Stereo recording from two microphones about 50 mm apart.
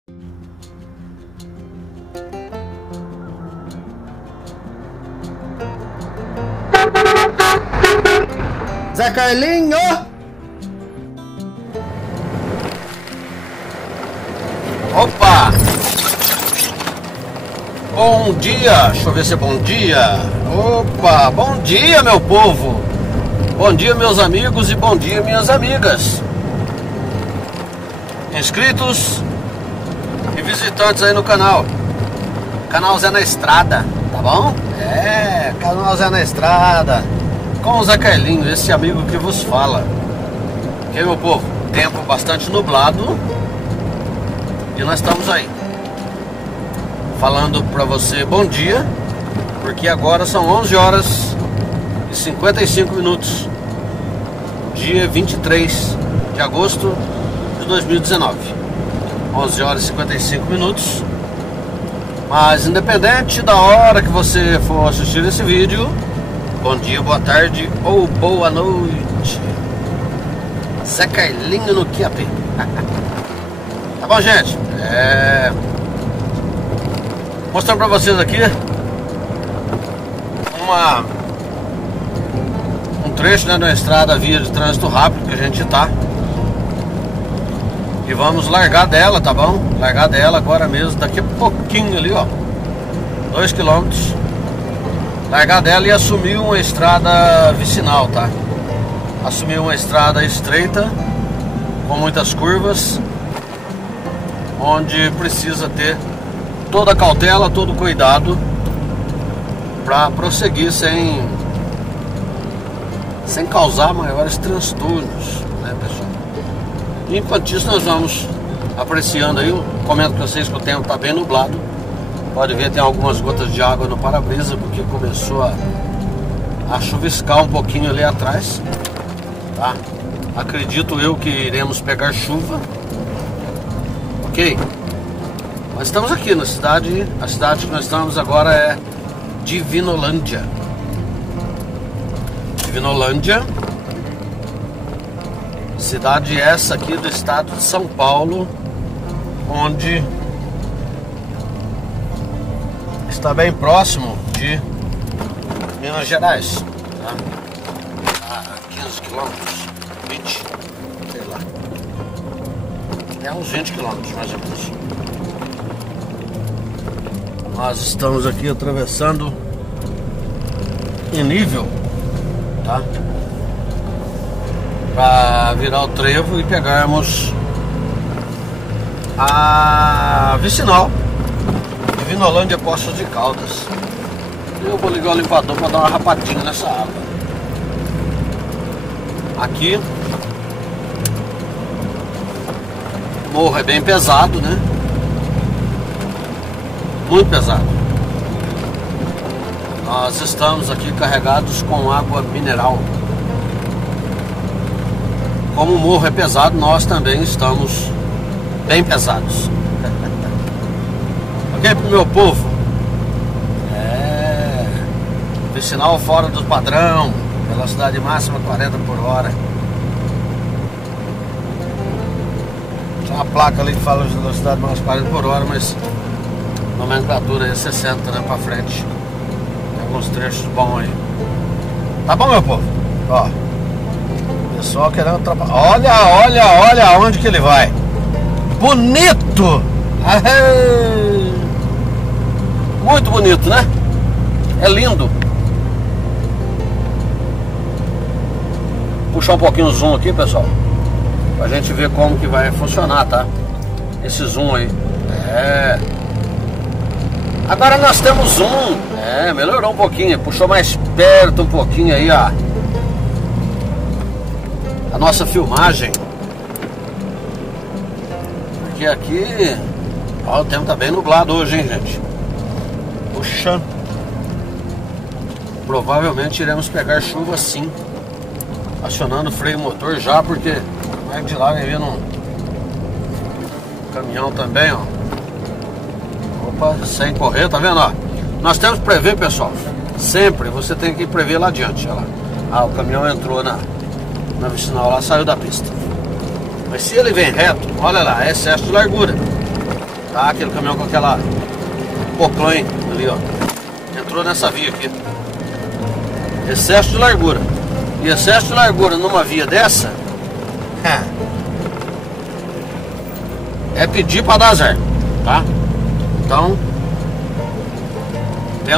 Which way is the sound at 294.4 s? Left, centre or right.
Centre.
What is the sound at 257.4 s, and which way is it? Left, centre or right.
Speech, left.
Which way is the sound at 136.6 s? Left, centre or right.
Centre.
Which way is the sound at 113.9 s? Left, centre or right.
Centre.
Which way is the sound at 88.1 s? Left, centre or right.
Left.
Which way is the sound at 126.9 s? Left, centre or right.
Left.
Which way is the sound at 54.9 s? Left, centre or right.
Left.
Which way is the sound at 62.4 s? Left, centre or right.
Centre.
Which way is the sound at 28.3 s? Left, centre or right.
Centre.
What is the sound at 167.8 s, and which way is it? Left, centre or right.
Speech, centre.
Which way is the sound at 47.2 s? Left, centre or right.
Centre.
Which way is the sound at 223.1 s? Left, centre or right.
Centre.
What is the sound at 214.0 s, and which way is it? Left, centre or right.
Vehicle, left.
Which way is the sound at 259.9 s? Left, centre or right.
Left.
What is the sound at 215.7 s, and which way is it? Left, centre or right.
Speech, left.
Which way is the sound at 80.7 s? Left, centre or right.
Centre.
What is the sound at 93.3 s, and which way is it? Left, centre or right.
Speech, left.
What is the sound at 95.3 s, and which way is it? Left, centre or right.
Speech, centre.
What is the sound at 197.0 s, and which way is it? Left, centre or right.
Speech, centre.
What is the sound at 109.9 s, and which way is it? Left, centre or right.
Speech, centre.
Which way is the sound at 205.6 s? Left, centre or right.
Centre.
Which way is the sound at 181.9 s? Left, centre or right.
Centre.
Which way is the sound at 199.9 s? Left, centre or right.
Centre.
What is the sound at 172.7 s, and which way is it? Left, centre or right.
Speech, centre.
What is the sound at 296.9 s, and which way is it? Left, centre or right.
Speech, centre.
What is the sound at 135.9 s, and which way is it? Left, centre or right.
Speech, centre.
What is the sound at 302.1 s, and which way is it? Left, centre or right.
Speech, centre.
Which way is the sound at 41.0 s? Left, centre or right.
Centre.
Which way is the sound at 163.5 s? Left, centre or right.
Centre.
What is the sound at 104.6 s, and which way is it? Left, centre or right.
Speech, centre.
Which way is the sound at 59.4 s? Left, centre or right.
Centre.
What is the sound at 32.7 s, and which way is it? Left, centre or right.
Speech, centre.